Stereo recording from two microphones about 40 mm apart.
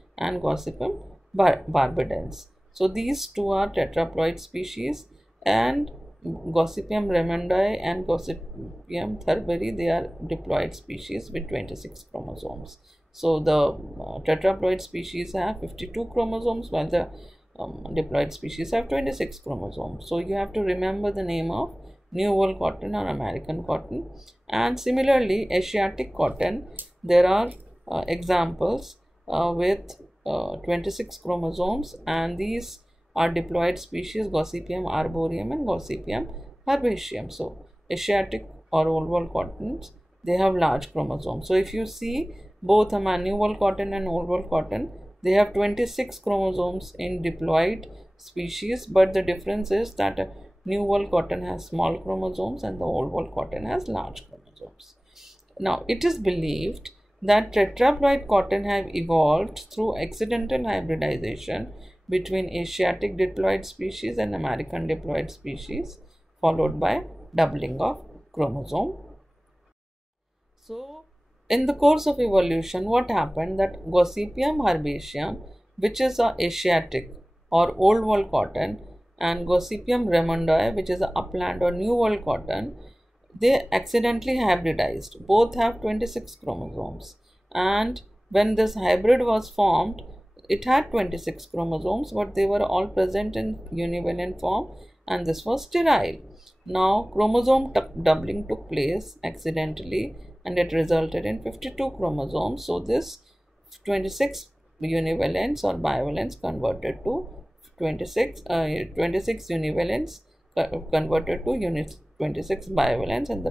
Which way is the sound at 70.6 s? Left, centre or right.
Centre.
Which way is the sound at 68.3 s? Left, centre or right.
Centre.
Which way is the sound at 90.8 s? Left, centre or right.
Centre.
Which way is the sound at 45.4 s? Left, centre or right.
Centre.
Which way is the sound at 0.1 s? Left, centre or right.
Centre.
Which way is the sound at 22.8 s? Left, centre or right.
Centre.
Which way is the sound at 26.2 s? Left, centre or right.
Right.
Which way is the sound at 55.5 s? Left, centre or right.
Centre.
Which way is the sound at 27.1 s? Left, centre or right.
Centre.